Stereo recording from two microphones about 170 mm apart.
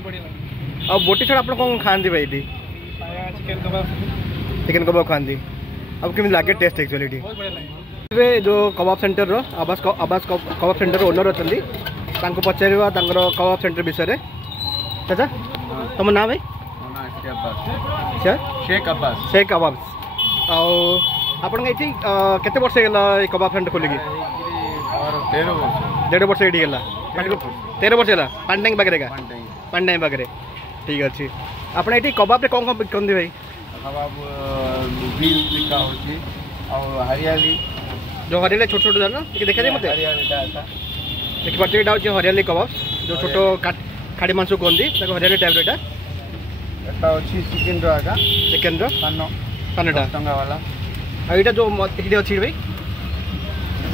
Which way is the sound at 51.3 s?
5° left (ahead or behind).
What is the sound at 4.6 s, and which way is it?
Speech, 15° left (ahead or behind).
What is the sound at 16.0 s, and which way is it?
Speech, 5° left (ahead or behind).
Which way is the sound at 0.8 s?
10° left (ahead or behind).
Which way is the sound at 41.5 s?
5° left (ahead or behind).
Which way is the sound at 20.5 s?
25° left (ahead or behind).